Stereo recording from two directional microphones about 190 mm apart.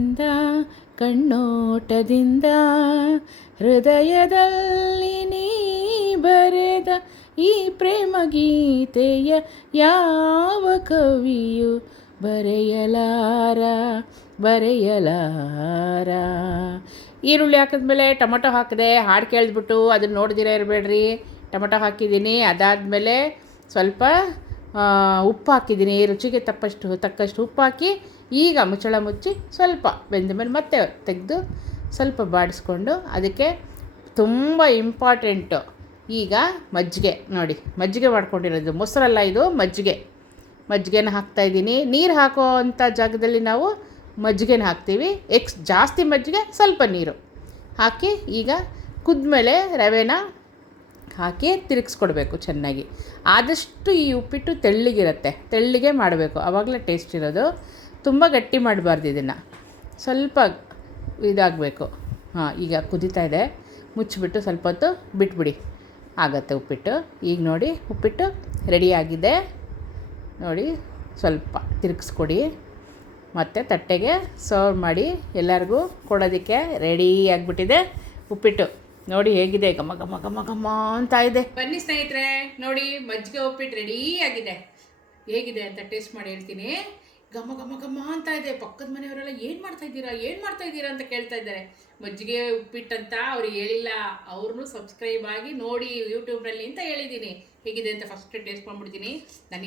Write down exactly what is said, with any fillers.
ಕಣ್ಣೋಟದಿಂದ ಹೃದಯದಲ್ಲಿ ನೀ ಬರೆದ ಈ ಪ್ರೇಮ ಗೀತೆಯ ಯಾವ ಕವಿಯು ಬರೆಯಲಾರ ಬರೆಯಲಾರ. ಈರುಳ್ಳಿ ಹಾಕಿದ್ಮೇಲೆ ಟೊಮೊಟೊ ಹಾಕಿದೆ. ಹಾಡು ಕೇಳಿದ್ಬಿಟ್ಟು ಅದನ್ನು ನೋಡ್ದಿರ ಇರಬೇಡ್ರಿ. ಟೊಮೊಟೊ ಹಾಕಿದ್ದೀನಿ. ಅದಾದಮೇಲೆ ಸ್ವಲ್ಪ ಉಪ್ಪು ಹಾಕಿದ್ದೀನಿ. ರುಚಿಗೆ ತಕ್ಕಷ್ಟು ತಕ್ಕಷ್ಟು ಉಪ್ಪು ಹಾಕಿ ಈಗ ಮುಚ್ಚಳ ಮುಚ್ಚಿ ಸ್ವಲ್ಪ ಬೆಂದ ಮೇಲೆ ಮತ್ತೆ ತೆಗೆದು ಸ್ವಲ್ಪ ಬಾಡಿಸ್ಕೊಂಡು ಅದಕ್ಕೆ ತುಂಬ ಇಂಪಾರ್ಟೆಂಟು ಈಗ ಮಜ್ಜಿಗೆ ನೋಡಿ, ಮಜ್ಜಿಗೆ ಮಾಡ್ಕೊಂಡಿರೋದು, ಮೊಸರಲ್ಲ ಇದು, ಮಜ್ಜಿಗೆ. ಮಜ್ಜಿಗೆನ ಹಾಕ್ತಾಯಿದ್ದೀನಿ. ನೀರು ಹಾಕೋ ಅಂಥ ಜಾಗದಲ್ಲಿ ನಾವು ಮಜ್ಜಿಗೆನ ಹಾಕ್ತೀವಿ. ಎಕ್ಸ್ ಜಾಸ್ತಿ ಮಜ್ಜಿಗೆ ಸ್ವಲ್ಪ ನೀರು ಹಾಕಿ ಈಗ ಕುದ್ಮೇಲೆ ರವೆನ ಹಾಕಿ ತಿರುಗಿಸ್ಕೊಡ್ಬೇಕು ಚೆನ್ನಾಗಿ. ಆದಷ್ಟು ಈ ಉಪ್ಪಿಟ್ಟು ತೆಳ್ಳಗಿರುತ್ತೆ, ತೆಳ್ಳಗೆ ಮಾಡಬೇಕು, ಆವಾಗಲೇ ಟೇಸ್ಟ್ ಇರೋದು. ತುಂಬ ಗಟ್ಟಿ ಮಾಡಬಾರ್ದು, ಇದನ್ನು ಸ್ವಲ್ಪ ಇದಾಗಬೇಕು. ಹಾಂ, ಈಗ ಕುದೀತಾ ಇದೆ. ಮುಚ್ಚಿಬಿಟ್ಟು ಸ್ವಲ್ಪ ಹೊತ್ತು ಬಿಟ್ಬಿಡಿ, ಆಗುತ್ತೆ ಉಪ್ಪಿಟ್ಟು. ಈಗ ನೋಡಿ ಉಪ್ಪಿಟ್ಟು ರೆಡಿಯಾಗಿದೆ ನೋಡಿ. ಸ್ವಲ್ಪ ತಿರುಗಿಸ್ಕೊಡಿ, ಮತ್ತು ತಟ್ಟೆಗೆ ಸರ್ವ್ ಮಾಡಿ ಎಲ್ಲರಿಗೂ ಕೊಡೋದಕ್ಕೆ ರೆಡಿ ಆಗಿಬಿಟ್ಟಿದೆ ಉಪ್ಪಿಟ್ಟು. ನೋಡಿ ಹೇಗಿದೆ, ಘಮ ಘಮ ಘಮ ಘಮ ಅಂತ ಇದೆ. ಬನ್ನಿ ಸ್ನೇಹಿತರೆ, ನೋಡಿ ಮಜ್ಜಿಗೆ ಉಪ್ಪಿಟ್ಟು ರೆಡಿ ಆಗಿದೆ. ಹೇಗಿದೆ ಅಂತ ಟೇಸ್ಟ್ ಮಾಡಿ ಹೇಳ್ತೀನಿ. ಘಮ ಘಮ ಘಮ ಅಂತ ಇದೆ. ಪಕ್ಕದ ಮನೆಯವರೆಲ್ಲ ಏನು ಮಾಡ್ತಾಯಿದ್ದೀರಾ ಏನು ಮಾಡ್ತಾಯಿದ್ದೀರಾ ಅಂತ ಕೇಳ್ತಾ ಇದ್ದಾರೆ. ಮಜ್ಜಿಗೆ ಉಪ್ಪಿಟ್ಟಂತ ಅವ್ರಿಗೆ ಹೇಳಿಲ್ಲ, ಅವ್ರನ್ನೂ ಸಬ್ಸ್ಕ್ರೈಬ್ ಆಗಿ ನೋಡಿ ಯೂಟ್ಯೂಬ್ನಲ್ಲಿ ಅಂತ ಹೇಳಿದ್ದೀನಿ. ಹೇಗಿದೆ ಅಂತ ಫಸ್ಟ್ ಟೇಸ್ಟ್ ಮಾಡಿಬಿಡ್ತೀನಿ. ನನಗೆ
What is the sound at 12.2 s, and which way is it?
A woman's voice, 30° left (ahead or behind).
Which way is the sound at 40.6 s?
15° left (ahead or behind).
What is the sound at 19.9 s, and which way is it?
A woman's voice, 20° left (ahead or behind).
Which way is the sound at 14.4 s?
30° left (ahead or behind).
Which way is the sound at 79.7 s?
10° left (ahead or behind).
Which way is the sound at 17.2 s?
25° left (ahead or behind).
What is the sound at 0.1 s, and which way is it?
Child singing, 30° left (ahead or behind).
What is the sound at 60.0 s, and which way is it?
A woman's voice, 20° left (ahead or behind).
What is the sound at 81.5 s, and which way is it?
A woman's voice, centre (ahead or behind).